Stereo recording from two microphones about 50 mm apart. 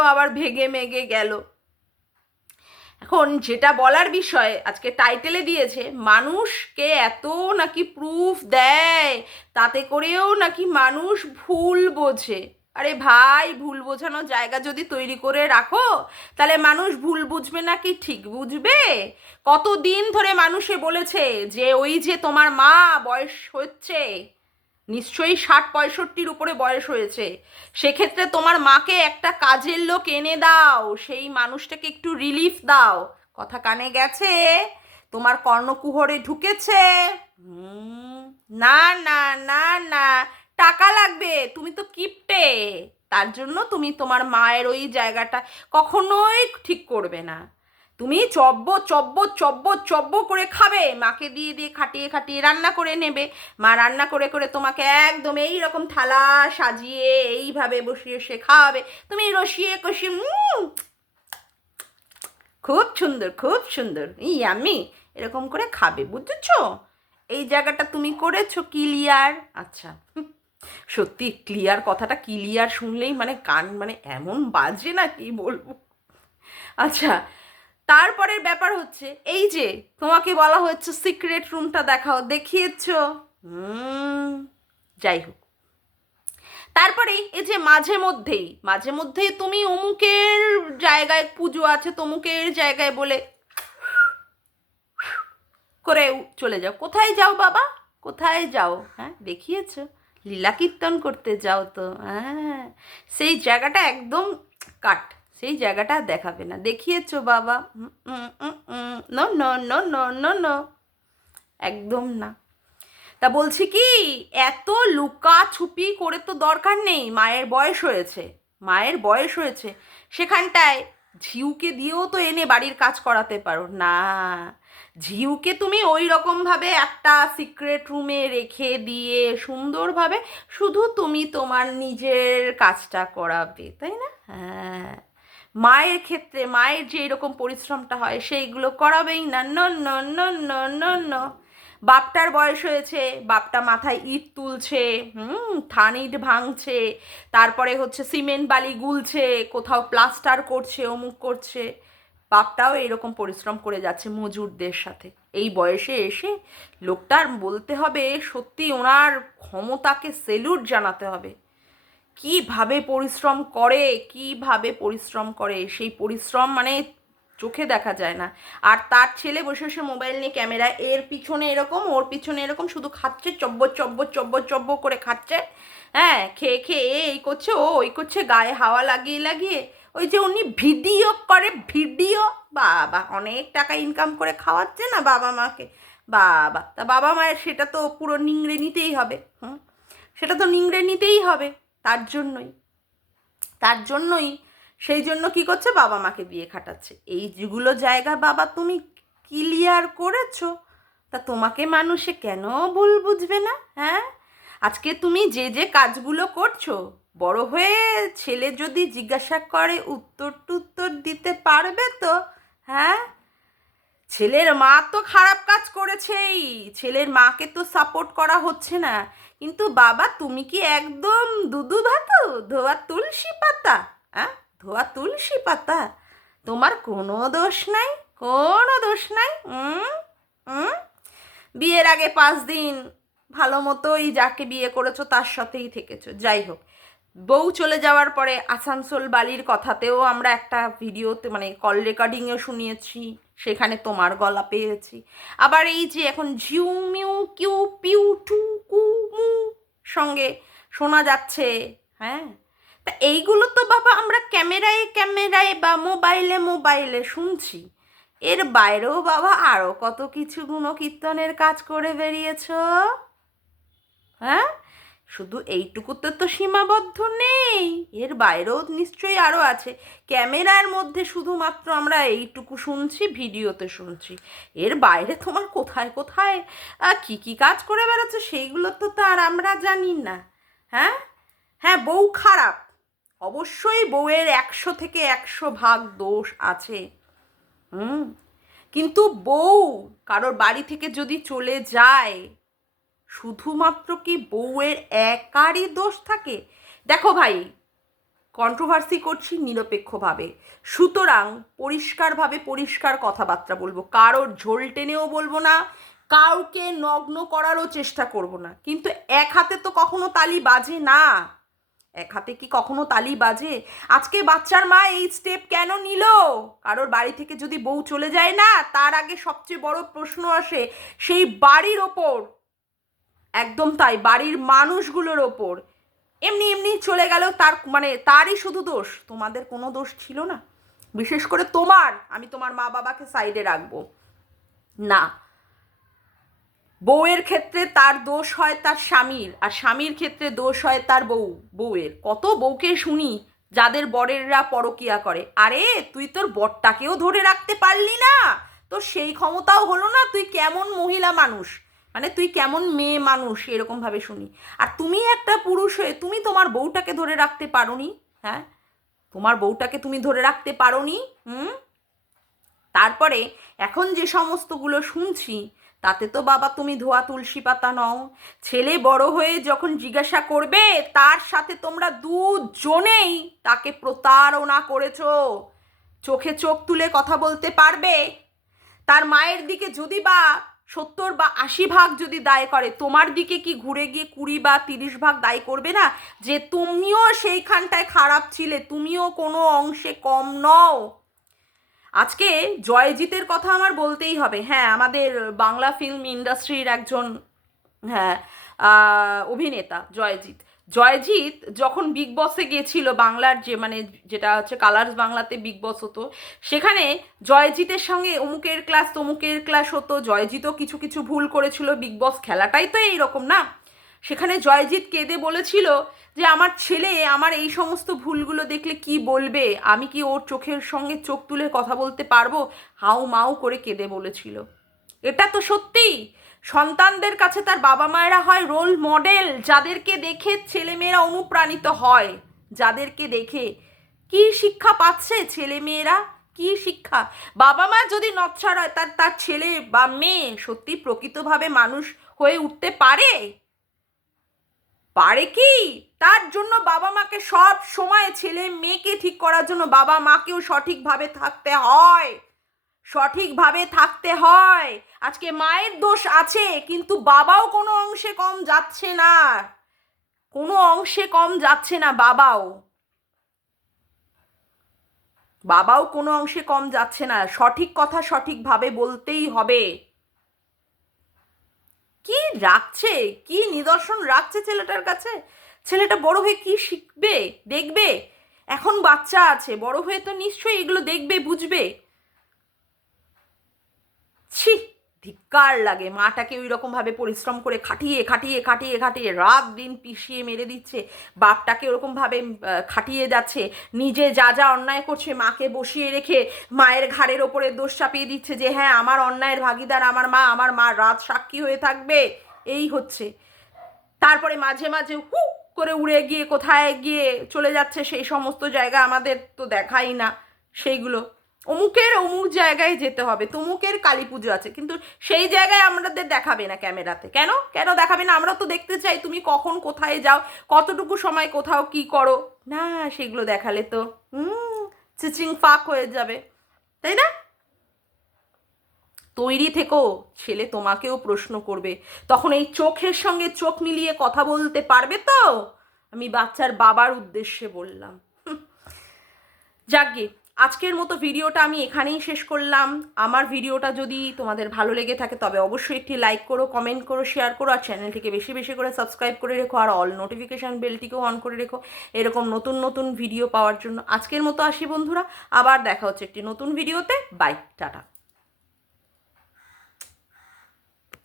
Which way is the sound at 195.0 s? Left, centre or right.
Right.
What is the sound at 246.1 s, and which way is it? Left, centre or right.
A woman's voice, right.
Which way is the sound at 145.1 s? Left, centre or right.
Right.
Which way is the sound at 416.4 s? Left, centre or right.
Right.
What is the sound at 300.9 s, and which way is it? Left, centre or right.
A woman's voice, right.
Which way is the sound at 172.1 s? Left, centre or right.
Centre.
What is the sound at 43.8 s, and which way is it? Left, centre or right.
A woman's voice, right.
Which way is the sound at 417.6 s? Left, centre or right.
Right.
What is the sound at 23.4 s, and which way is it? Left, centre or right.
A woman's voice, right.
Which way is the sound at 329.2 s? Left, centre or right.
Right.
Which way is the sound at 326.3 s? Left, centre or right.
Right.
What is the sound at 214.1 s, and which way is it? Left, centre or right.
A woman's voice, right.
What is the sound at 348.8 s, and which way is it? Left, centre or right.
Speech, right.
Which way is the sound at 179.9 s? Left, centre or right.
Right.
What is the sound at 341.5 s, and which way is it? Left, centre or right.
Speech, right.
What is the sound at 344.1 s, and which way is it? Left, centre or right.
A woman's voice, right.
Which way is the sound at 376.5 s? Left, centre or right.
Right.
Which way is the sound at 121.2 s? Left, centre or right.
Right.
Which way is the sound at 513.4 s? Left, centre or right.
Right.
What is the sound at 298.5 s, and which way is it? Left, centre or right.
Speech, right.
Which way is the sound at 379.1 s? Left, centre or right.
Right.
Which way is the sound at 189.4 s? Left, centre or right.
Right.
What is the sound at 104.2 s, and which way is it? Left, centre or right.
A woman's voice, right.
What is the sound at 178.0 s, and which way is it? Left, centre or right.
A woman's voice, right.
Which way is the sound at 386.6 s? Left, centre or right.
Right.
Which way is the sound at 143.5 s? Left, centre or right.
Right.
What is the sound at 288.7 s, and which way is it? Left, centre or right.
Speech, right.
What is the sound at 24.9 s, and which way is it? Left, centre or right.
Speech, centre.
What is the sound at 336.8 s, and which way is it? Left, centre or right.
Speech, right.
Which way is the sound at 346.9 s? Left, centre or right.
Right.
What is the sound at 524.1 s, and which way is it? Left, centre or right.
Speech, right.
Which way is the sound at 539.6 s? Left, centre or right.
Right.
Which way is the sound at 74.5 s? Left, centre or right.
Right.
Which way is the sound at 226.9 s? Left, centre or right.
Right.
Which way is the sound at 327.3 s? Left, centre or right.
Right.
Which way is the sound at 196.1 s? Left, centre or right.
Right.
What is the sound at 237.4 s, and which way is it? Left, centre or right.
A woman's voice, centre.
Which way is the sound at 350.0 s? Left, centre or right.
Right.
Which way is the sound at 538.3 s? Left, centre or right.
Right.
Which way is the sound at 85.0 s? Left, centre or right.
Right.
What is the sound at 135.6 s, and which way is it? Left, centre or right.
Speech, right.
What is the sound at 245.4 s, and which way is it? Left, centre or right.
A woman's voice, centre.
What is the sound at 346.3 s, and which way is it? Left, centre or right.
Speech, right.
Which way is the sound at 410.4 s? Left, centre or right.
Right.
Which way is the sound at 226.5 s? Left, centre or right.
Right.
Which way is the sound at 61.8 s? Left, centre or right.
Right.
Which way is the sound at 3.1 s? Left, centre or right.
Right.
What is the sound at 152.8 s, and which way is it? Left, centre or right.
Speech, right.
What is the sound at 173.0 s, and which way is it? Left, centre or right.
A woman's voice, right.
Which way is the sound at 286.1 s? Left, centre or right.
Right.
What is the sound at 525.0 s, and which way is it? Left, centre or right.
A woman's voice, right.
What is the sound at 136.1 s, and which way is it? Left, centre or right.
A woman's voice, right.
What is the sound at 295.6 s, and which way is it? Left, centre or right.
A woman's voice, right.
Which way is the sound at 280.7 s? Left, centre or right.
Right.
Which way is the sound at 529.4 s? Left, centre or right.
Right.